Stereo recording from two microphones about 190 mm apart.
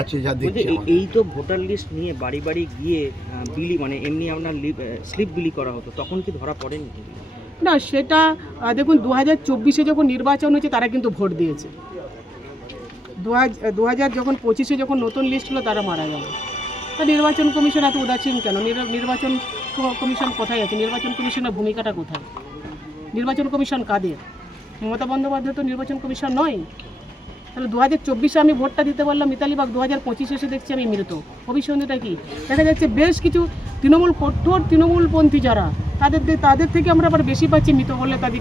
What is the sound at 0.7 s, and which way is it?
Speech, 40° left (ahead or behind).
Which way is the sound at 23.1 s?
Centre (ahead or behind).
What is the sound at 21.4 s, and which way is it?
Speech, centre (ahead or behind).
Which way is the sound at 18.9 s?
40° left (ahead or behind).